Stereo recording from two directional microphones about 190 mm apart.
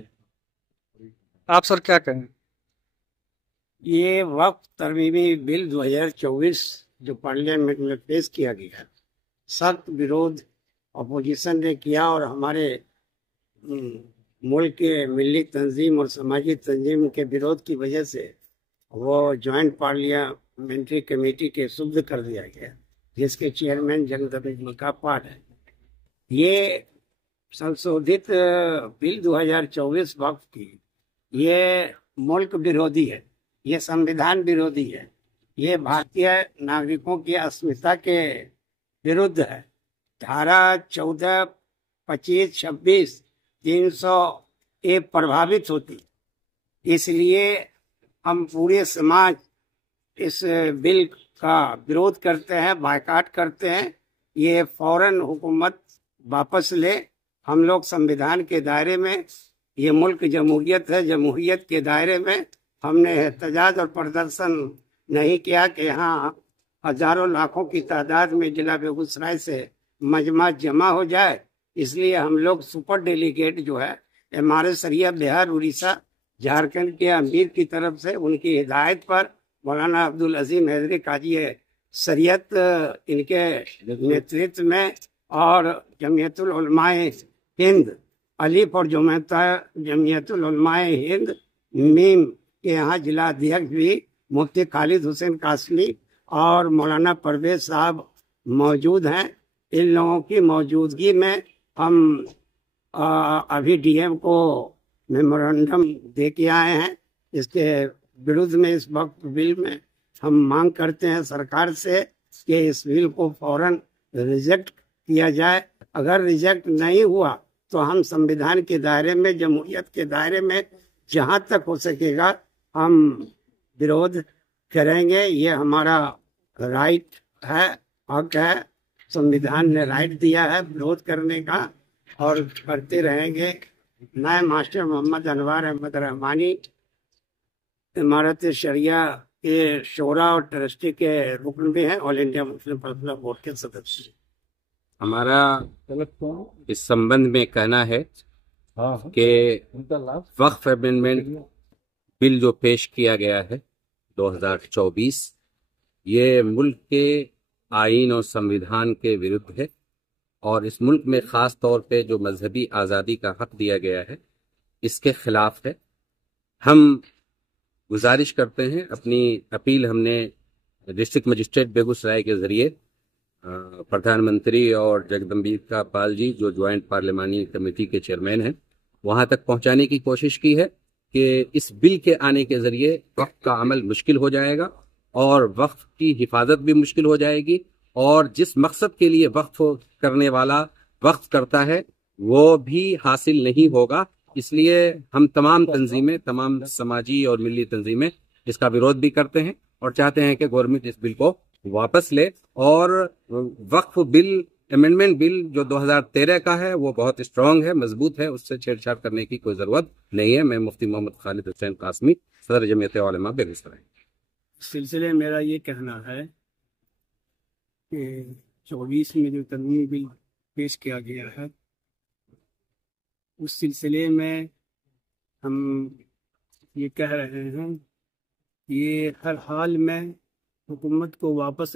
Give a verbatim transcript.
आप सर क्या कहें? ये वक्फ तरमीमी बिल दो हज़ार चौबीस जो पार्लियामेंट में पेश किया गया, सख्त विरोध अपोजिशन ने किया और हमारे मुल्क के मिली तंजीम और समाजी तंजीम के विरोध की वजह से वो जॉइंट पार्लियामेंट्री कमेटी के सुब्द कर दिया गया, जिसके चेयरमैन जगदीश मकापाल है। ये संशोधित बिल दो हज़ार चौबीस वक्फ की ये मुल्क विरोधी है, ये संविधान विरोधी है, ये भारतीय नागरिकों की अस्मिता के विरुद्ध है। धारा चौदह, पच्चीस, छब्बीस, तीन सौ ए प्रभावित होती, इसलिए हम पूरे समाज इस बिल का विरोध करते हैं, बायकाट करते हैं। ये फौरन हुकूमत वापस ले। हम लोग संविधान के दायरे में, ये मुल्क जमहूरियत है, जमहूरियत के दायरे में हमने एहतजाज और प्रदर्शन नहीं किया कि यहाँ हजारों लाखों की तादाद में जिला बेगूसराय से मजमा जमा हो जाए। इसलिए हम लोग सुपर डेलीगेट जो है हमारे सरिया, बिहार, उड़ीसा, झारखंड के अमीर की तरफ से उनकी हिदायत पर मौलाना अब्दुल अजीम हैदरी काजी शरीयत इनके नेतृत्व में और जमीयतुल उलमाए हिंद अलीफ और जमीयतुल उलमाए हिंद मीम के यहाँ जिला अध्यक्ष भी मुफ्ती खालिद हुसैन कासमी और मौलाना परवेज साहब मौजूद हैं। इन लोगों की मौजूदगी में हम आ, अभी डीएम को मेमोरेंडम दे के आए हैं। इसके विरुद्ध में इस वक्त बिल में हम मांग करते हैं सरकार से कि इस बिल को फौरन रिजेक्ट किया जाए। अगर रिजेक्ट नहीं हुआ तो हम संविधान के दायरे में, जमहूरियत के दायरे में जहां तक हो सकेगा हम विरोध करेंगे। ये हमारा राइट है, हक है, संविधान ने राइट दिया है विरोध करने का और करते रहेंगे। मैं मास्टर मोहम्मद अनवर अहमद रहमानी, इमारत शरिया के शोरा और ट्रस्टी के रुकन भी हैं, all India Muslim personal board के सदस्य। हमारा इस संबंध में कहना है कि वक्फ अमेंडमेंट बिल जो पेश किया गया है दो हज़ार चौबीस, ये मुल्क के आईन और संविधान के विरुद्ध है और इस मुल्क में ख़ास तौर पे जो मजहबी आज़ादी का हक दिया गया है इसके खिलाफ है। हम गुजारिश करते हैं, अपनी अपील हमने डिस्ट्रिक्ट मजिस्ट्रेट बेगूसराय के ज़रिए प्रधानमंत्री और जगदम्बिका पाल जी जो ज्वाइंट पार्लियामानी कमेटी के चेयरमैन हैं वहाँ तक पहुँचाने की कोशिश की है कि इस बिल के आने के ज़रिए वक्फ का अमल मुश्किल हो जाएगा और वक्फ की हिफाजत भी मुश्किल हो जाएगी और जिस मकसद के लिए वक्फ करने वाला वक्फ करता है वो भी हासिल नहीं होगा। इसलिए हम तमाम तंजीमें, तमाम समाजी और मिली तंजीमें इसका विरोध भी करते हैं और चाहते हैं कि गवर्नमेंट इस बिल को वापस ले और वक्फ बिल, अमेंडमेंट बिल जो दो हज़ार तेरह का है वो बहुत स्ट्रांग है, मजबूत है, उससे छेड़छाड़ करने की कोई ज़रूरत नहीं है। मैं मुफ्ती मोहम्मद खालिद हुसैन कासमी, सदर जमीयत उलमा बेगूसराय। सिलसिले मेरा ये कहना है कि चौबीस में जो तरमीमी बिल पेश किया गया है उस सिलसिले में हम ये कह रहे हैं कि ये हर हाल में हुकूमत को वापस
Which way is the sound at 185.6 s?
15° left (ahead or behind).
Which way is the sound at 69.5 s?
20° left (ahead or behind).